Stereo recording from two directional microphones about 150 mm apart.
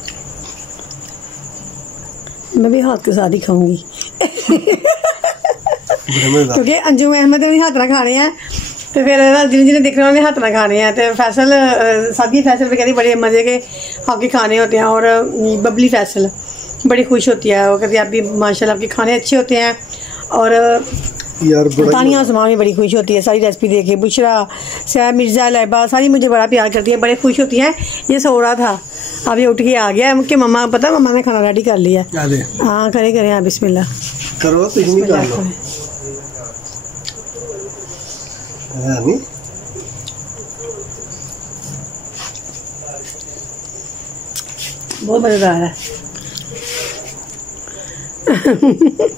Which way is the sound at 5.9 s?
40° left (ahead or behind).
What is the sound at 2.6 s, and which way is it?
Speech, 35° left (ahead or behind).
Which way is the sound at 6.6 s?
40° left (ahead or behind).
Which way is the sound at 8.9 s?
10° right (ahead or behind).